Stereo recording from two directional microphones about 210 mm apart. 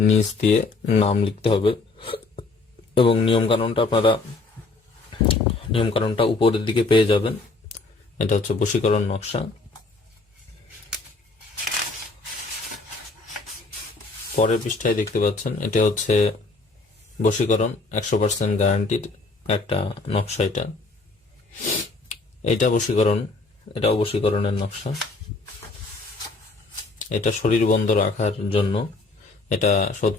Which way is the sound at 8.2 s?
35° left (ahead or behind).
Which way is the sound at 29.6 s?
35° left (ahead or behind).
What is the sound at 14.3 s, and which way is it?
Speech, 35° left (ahead or behind).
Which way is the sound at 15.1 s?
40° left (ahead or behind).